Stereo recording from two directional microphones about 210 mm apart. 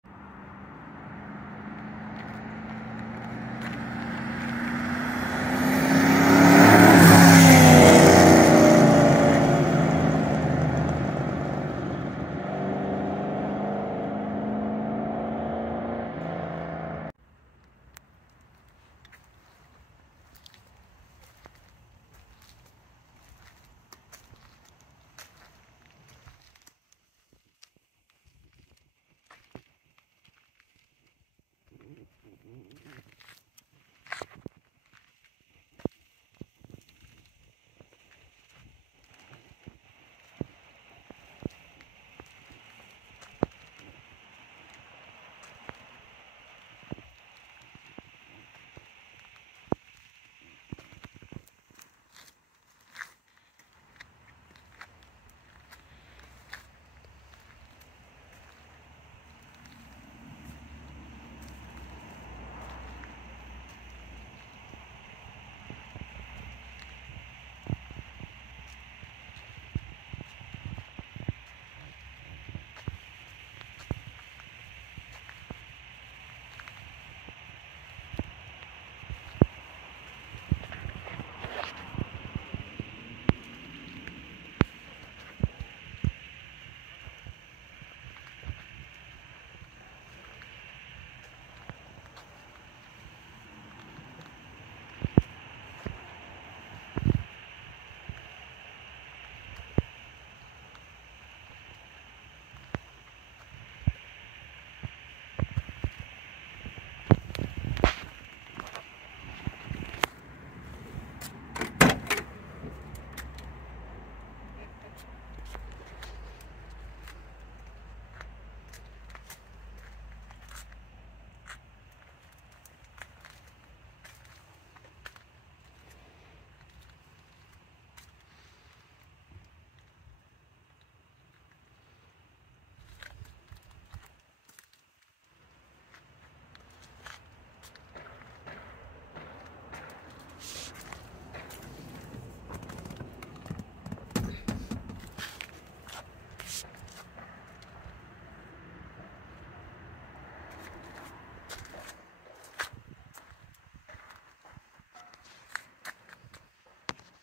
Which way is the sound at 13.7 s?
5° right (ahead or behind).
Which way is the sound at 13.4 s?
25° right (ahead or behind).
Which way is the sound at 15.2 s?
25° right (ahead or behind).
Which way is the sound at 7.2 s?
5° right (ahead or behind).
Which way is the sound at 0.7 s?
5° right (ahead or behind).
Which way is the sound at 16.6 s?
10° right (ahead or behind).